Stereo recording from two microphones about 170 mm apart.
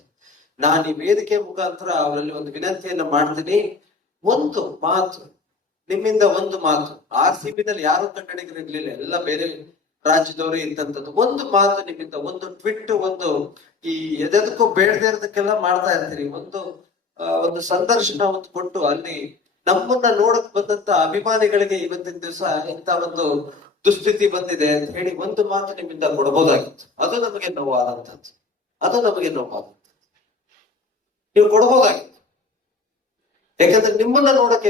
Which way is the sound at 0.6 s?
45° right (ahead or behind).